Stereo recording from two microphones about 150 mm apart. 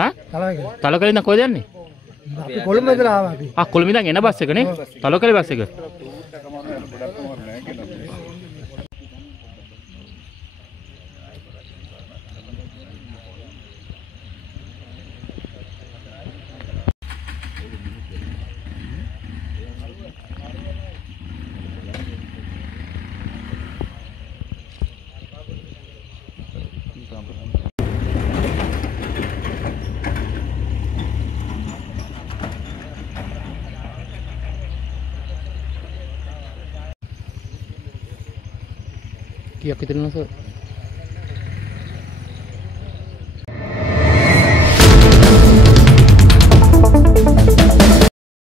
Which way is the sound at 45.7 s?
Centre (ahead or behind).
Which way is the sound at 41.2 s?
90° right.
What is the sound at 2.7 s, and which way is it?
Speech, 10° right (ahead or behind).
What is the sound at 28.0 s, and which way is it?
Train, 60° left (ahead or behind).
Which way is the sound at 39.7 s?
20° left (ahead or behind).